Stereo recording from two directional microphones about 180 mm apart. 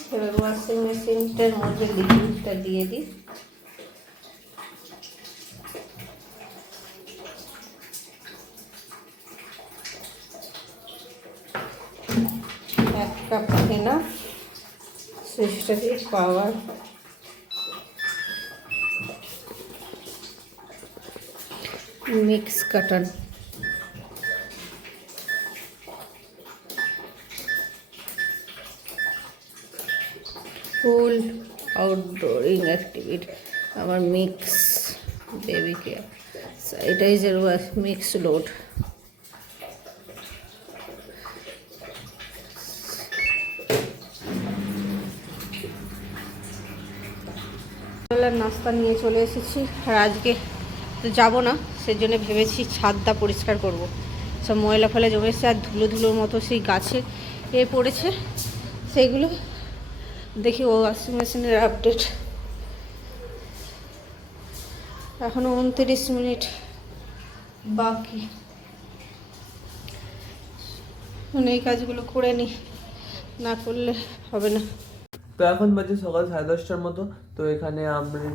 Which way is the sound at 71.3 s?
20° right (ahead or behind).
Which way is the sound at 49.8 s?
5° right (ahead or behind).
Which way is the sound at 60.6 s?
Centre (ahead or behind).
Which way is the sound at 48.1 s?
Centre (ahead or behind).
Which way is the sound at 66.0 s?
Centre (ahead or behind).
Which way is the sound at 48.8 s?
20° right (ahead or behind).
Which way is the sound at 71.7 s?
Centre (ahead or behind).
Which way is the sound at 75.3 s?
10° left (ahead or behind).